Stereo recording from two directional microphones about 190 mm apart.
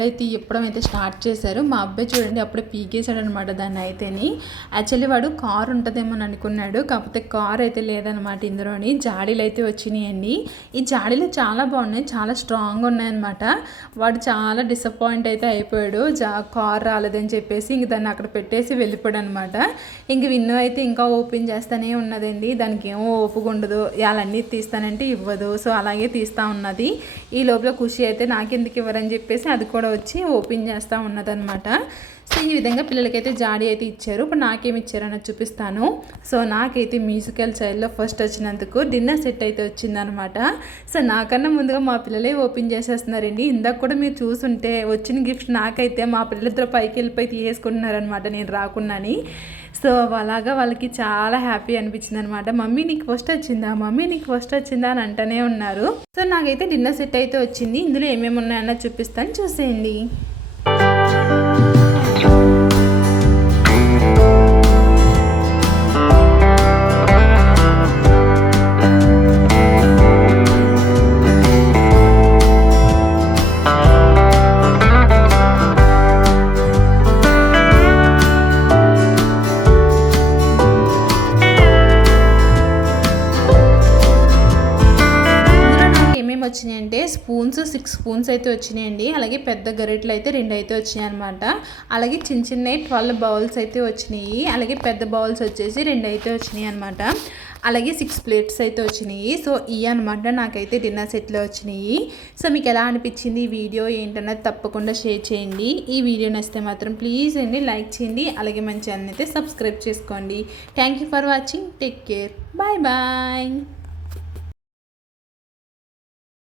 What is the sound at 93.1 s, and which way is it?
A woman's voice, 15° right (ahead or behind).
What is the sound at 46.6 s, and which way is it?
A woman's voice, 15° right (ahead or behind).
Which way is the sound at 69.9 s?
Centre (ahead or behind).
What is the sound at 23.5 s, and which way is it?
A woman's voice, 10° right (ahead or behind).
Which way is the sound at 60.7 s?
Centre (ahead or behind).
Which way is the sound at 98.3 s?
25° right (ahead or behind).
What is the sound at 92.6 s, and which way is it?
A woman's voice, 15° right (ahead or behind).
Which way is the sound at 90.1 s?
20° right (ahead or behind).